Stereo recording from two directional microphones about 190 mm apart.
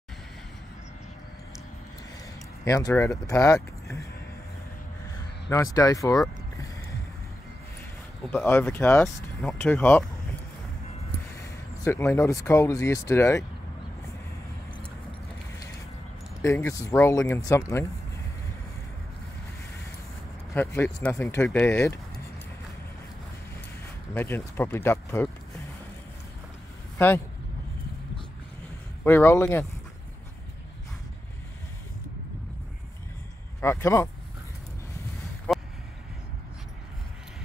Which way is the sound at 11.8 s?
15° left (ahead or behind).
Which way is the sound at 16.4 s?
15° left (ahead or behind).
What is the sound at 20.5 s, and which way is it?
Speech, 10° left (ahead or behind).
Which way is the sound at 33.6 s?
15° left (ahead or behind).